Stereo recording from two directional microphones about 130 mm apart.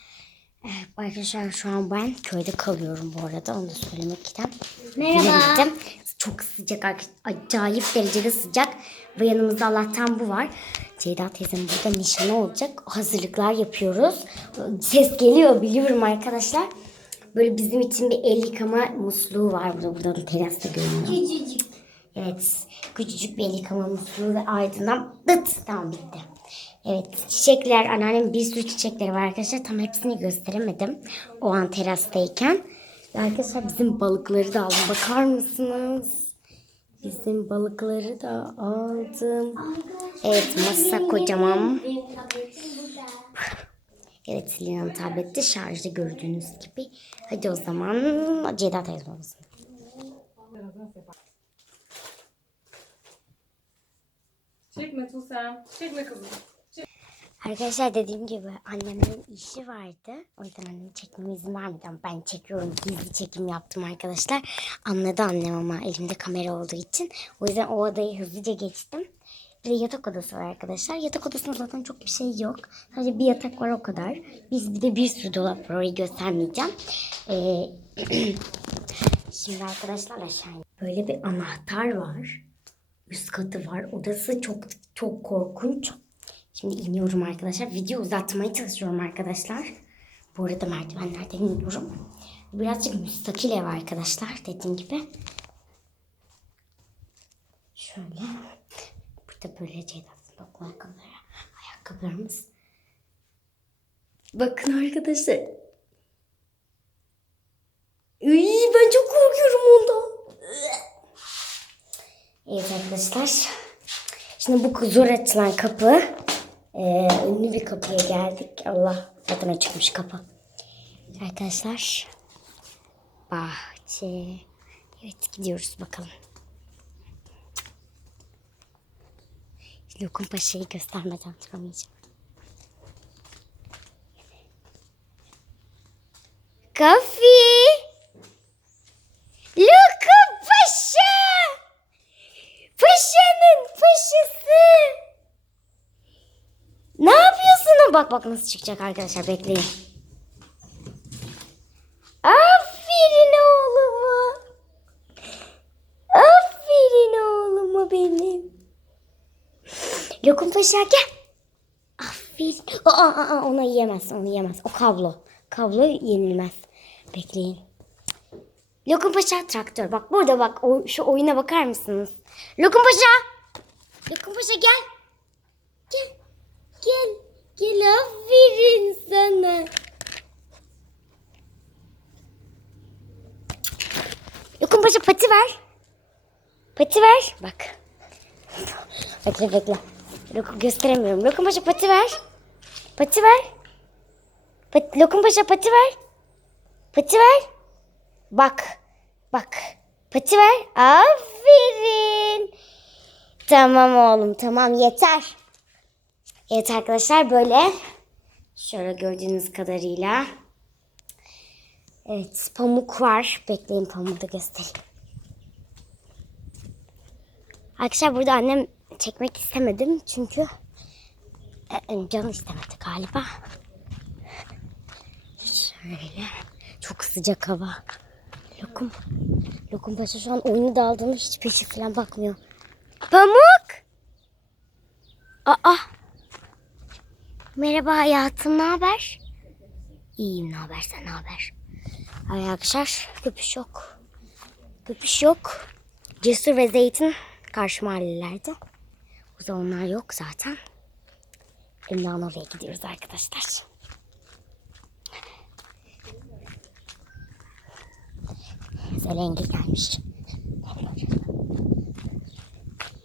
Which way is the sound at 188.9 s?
30° right (ahead or behind).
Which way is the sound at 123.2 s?
Centre (ahead or behind).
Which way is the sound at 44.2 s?
5° left (ahead or behind).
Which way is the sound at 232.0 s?
30° right (ahead or behind).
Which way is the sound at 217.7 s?
5° right (ahead or behind).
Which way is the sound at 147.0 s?
Centre (ahead or behind).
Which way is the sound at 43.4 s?
10° left (ahead or behind).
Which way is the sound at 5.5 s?
Centre (ahead or behind).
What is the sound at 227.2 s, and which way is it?
Speech, 25° right (ahead or behind).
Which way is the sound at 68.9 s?
10° left (ahead or behind).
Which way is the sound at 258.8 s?
5° right (ahead or behind).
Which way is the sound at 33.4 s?
15° right (ahead or behind).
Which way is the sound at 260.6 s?
45° right (ahead or behind).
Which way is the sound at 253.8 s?
25° left (ahead or behind).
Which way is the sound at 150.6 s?
15° left (ahead or behind).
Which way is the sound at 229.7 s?
45° right (ahead or behind).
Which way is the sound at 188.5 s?
20° right (ahead or behind).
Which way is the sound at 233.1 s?
Centre (ahead or behind).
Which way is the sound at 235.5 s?
Centre (ahead or behind).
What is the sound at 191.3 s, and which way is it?
A woman's voice, centre (ahead or behind).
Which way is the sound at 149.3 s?
Centre (ahead or behind).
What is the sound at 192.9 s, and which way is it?
A woman's voice, 10° right (ahead or behind).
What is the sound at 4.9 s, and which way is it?
A child's voice, 55° left (ahead or behind).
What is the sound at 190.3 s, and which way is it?
A woman's voice, 5° right (ahead or behind).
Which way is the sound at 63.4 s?
5° right (ahead or behind).